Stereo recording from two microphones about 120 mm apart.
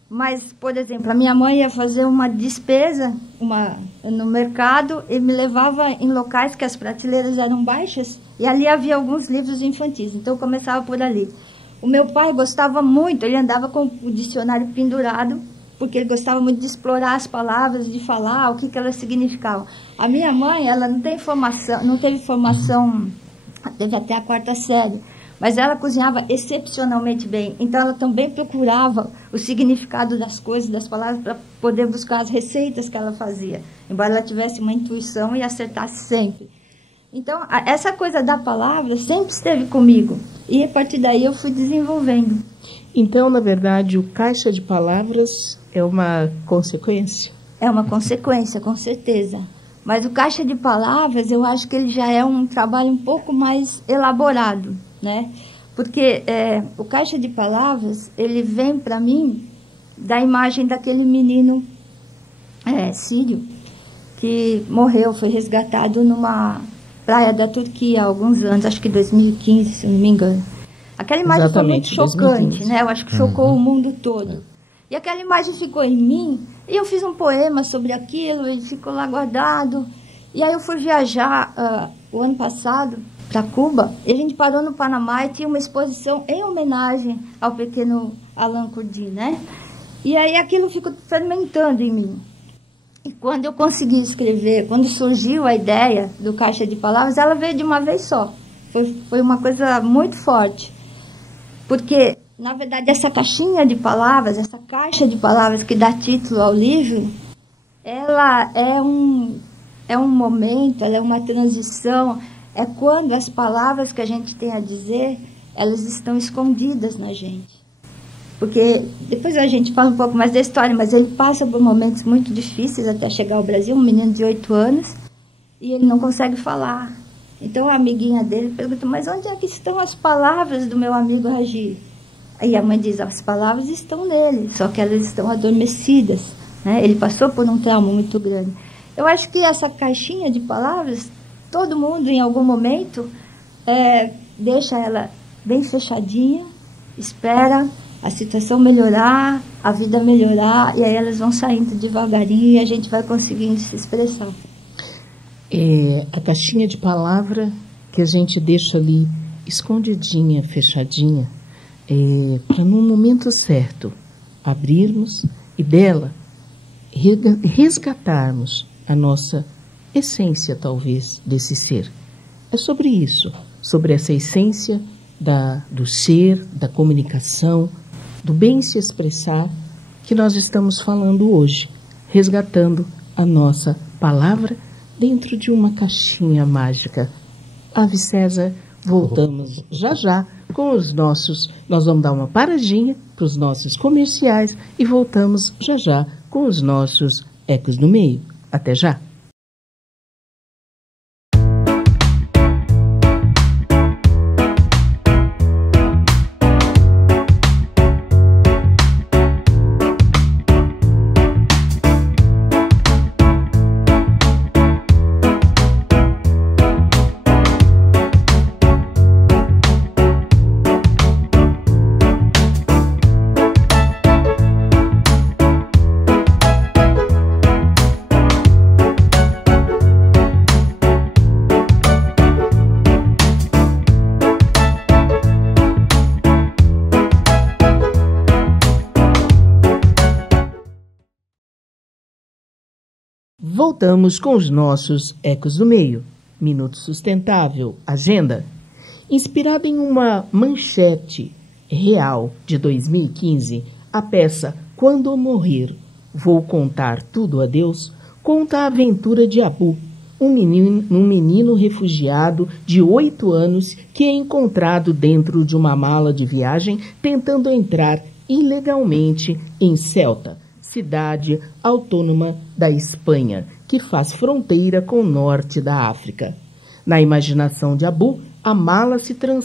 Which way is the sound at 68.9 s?
20° right (ahead or behind).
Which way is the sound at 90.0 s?
65° right (ahead or behind).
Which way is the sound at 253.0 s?
40° left (ahead or behind).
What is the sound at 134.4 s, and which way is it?
A woman's voice, 15° left (ahead or behind).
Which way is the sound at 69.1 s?
35° right (ahead or behind).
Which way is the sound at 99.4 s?
15° right (ahead or behind).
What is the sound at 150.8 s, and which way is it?
Speech, 20° left (ahead or behind).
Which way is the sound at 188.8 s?
30° right (ahead or behind).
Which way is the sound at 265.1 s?
20° left (ahead or behind).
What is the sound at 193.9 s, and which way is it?
A woman's voice, 45° right (ahead or behind).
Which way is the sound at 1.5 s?
60° left (ahead or behind).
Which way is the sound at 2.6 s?
10° right (ahead or behind).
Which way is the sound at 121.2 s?
60° left (ahead or behind).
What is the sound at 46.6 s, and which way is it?
A woman's voice, 35° left (ahead or behind).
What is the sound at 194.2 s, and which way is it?
A woman's voice, 25° right (ahead or behind).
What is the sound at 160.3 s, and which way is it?
Speech, 65° right (ahead or behind).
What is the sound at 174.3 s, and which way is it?
A woman's voice, 15° left (ahead or behind).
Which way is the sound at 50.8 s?
55° left (ahead or behind).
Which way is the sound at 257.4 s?
60° left (ahead or behind).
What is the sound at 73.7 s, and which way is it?
Speech, 80° right.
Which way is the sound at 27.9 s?
45° right (ahead or behind).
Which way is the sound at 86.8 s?
30° right (ahead or behind).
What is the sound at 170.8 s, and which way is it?
Speech, 60° left (ahead or behind).